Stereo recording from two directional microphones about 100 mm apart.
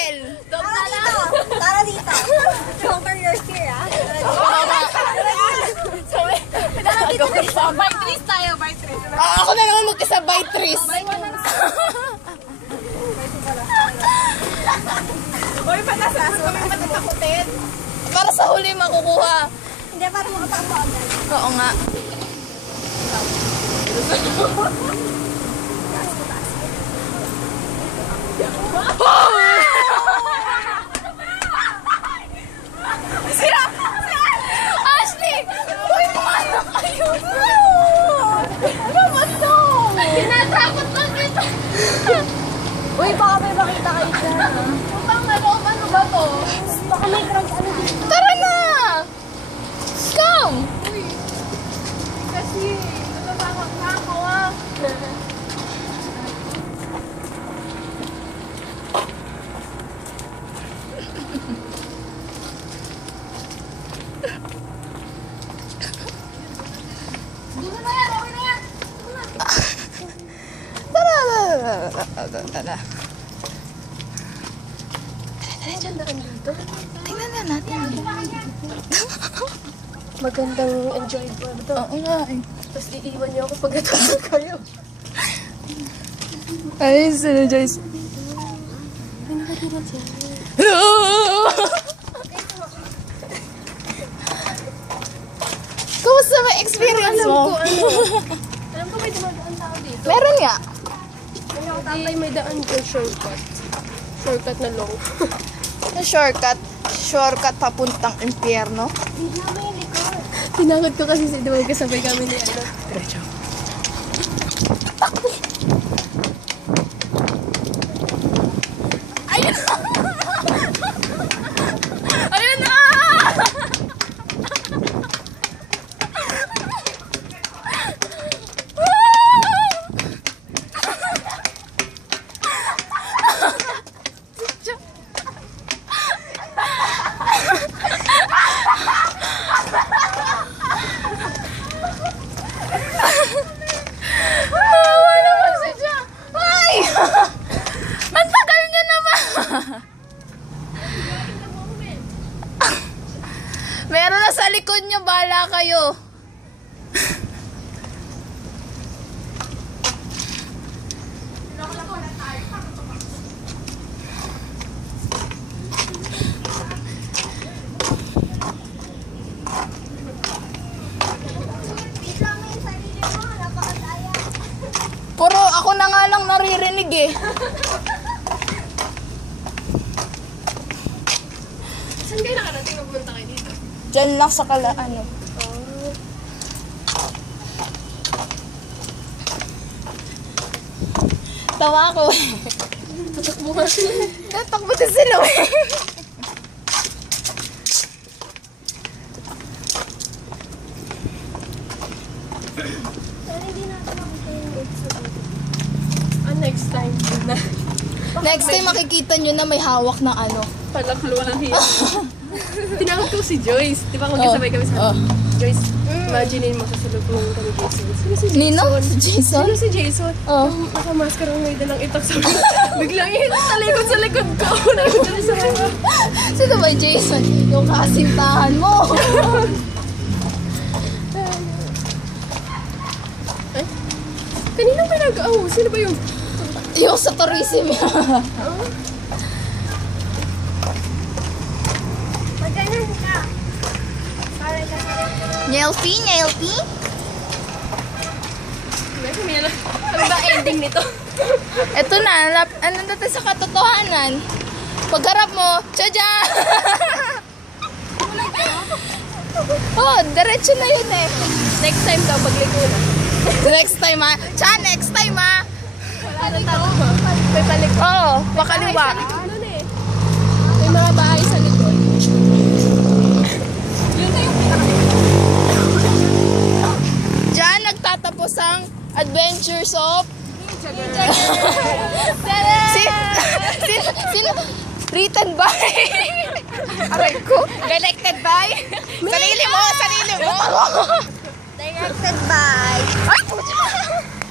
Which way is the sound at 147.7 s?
15° left (ahead or behind).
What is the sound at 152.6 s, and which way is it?
Cough, 10° left (ahead or behind).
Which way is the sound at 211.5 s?
70° left (ahead or behind).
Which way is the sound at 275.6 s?
25° right (ahead or behind).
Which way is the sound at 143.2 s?
30° left (ahead or behind).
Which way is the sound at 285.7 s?
Centre (ahead or behind).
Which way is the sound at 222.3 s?
50° left (ahead or behind).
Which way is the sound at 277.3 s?
30° left (ahead or behind).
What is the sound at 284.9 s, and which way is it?
Speech, 25° left (ahead or behind).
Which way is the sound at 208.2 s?
60° left (ahead or behind).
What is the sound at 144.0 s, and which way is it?
Whimper, 15° left (ahead or behind).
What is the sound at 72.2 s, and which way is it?
A woman's voice, 5° left (ahead or behind).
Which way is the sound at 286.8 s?
15° left (ahead or behind).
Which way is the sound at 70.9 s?
20° left (ahead or behind).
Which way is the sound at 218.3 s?
45° left (ahead or behind).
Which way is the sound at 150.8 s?
5° right (ahead or behind).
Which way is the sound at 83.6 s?
30° left (ahead or behind).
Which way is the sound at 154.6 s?
35° left (ahead or behind).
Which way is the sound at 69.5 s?
15° left (ahead or behind).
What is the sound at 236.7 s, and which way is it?
Speech, 45° left (ahead or behind).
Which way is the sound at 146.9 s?
Centre (ahead or behind).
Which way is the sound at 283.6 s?
15° left (ahead or behind).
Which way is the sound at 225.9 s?
45° left (ahead or behind).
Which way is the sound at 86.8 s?
5° right (ahead or behind).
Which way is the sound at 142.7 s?
10° left (ahead or behind).